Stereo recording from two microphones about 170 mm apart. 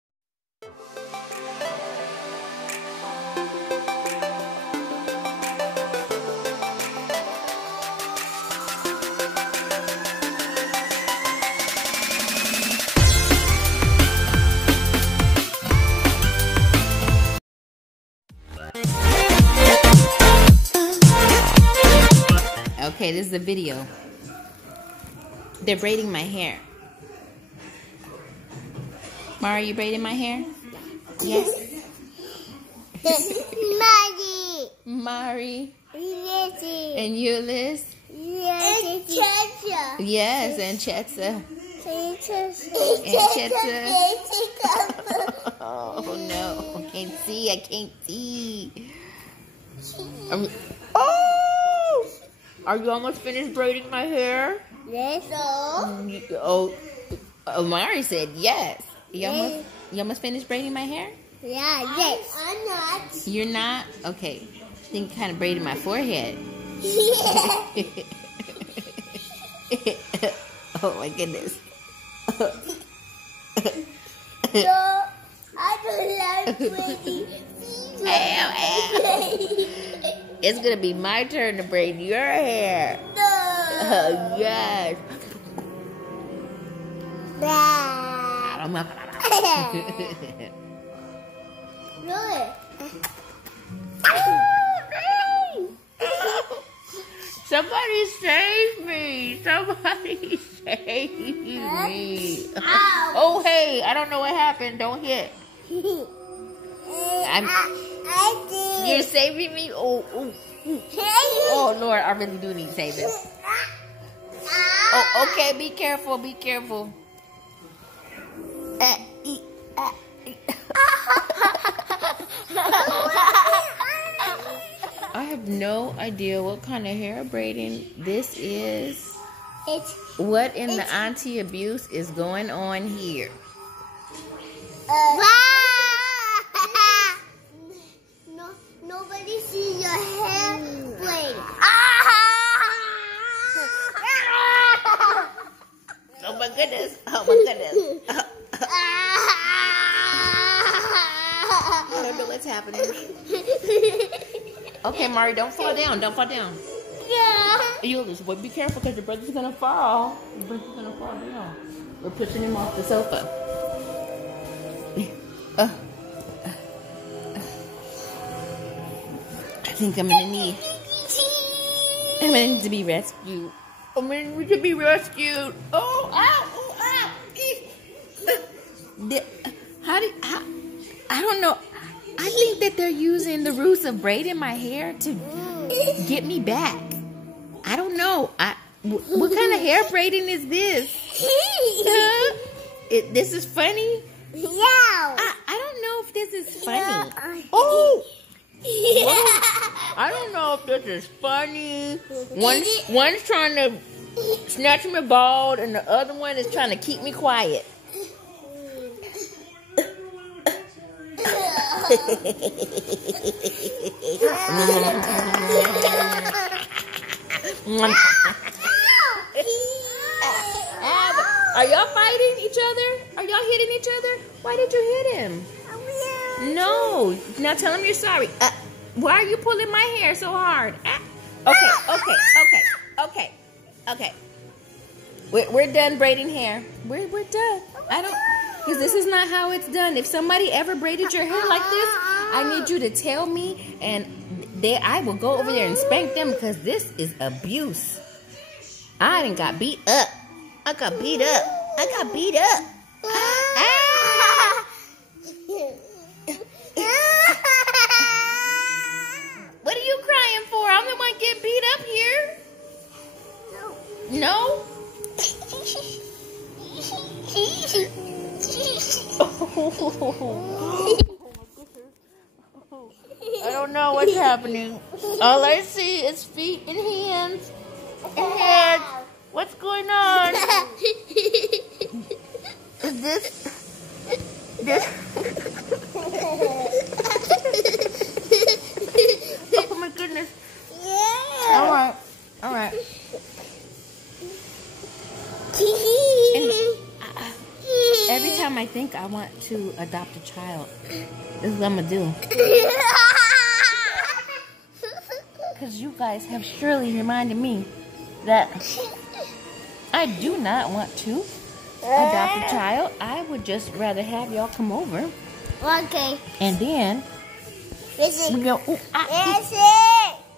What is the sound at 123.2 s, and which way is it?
Baby laughter, 30° right (ahead or behind).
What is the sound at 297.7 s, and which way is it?
Speech, 5° right (ahead or behind).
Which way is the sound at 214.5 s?
20° left (ahead or behind).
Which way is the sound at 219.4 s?
10° left (ahead or behind).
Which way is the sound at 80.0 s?
20° right (ahead or behind).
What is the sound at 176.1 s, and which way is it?
Children playing, 35° left (ahead or behind).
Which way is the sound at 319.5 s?
5° right (ahead or behind).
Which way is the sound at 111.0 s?
10° right (ahead or behind).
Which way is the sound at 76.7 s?
20° right (ahead or behind).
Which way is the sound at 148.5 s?
Centre (ahead or behind).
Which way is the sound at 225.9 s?
20° right (ahead or behind).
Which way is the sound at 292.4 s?
10° left (ahead or behind).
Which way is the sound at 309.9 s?
Centre (ahead or behind).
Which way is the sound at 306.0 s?
5° right (ahead or behind).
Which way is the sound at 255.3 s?
25° left (ahead or behind).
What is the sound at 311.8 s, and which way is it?
Speech, 10° left (ahead or behind).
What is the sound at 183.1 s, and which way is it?
A woman's voice, centre (ahead or behind).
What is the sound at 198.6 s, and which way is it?
Baby laughter, 30° right (ahead or behind).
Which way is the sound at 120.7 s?
25° right (ahead or behind).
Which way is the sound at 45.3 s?
Centre (ahead or behind).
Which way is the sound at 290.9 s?
25° left (ahead or behind).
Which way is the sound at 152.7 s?
5° left (ahead or behind).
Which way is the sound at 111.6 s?
10° left (ahead or behind).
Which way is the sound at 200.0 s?
5° left (ahead or behind).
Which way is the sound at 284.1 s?
10° left (ahead or behind).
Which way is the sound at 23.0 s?
Centre (ahead or behind).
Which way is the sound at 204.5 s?
5° left (ahead or behind).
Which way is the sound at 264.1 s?
10° left (ahead or behind).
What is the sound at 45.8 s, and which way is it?
Speech, centre (ahead or behind).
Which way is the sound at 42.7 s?
20° right (ahead or behind).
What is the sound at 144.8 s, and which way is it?
Laughter, 20° left (ahead or behind).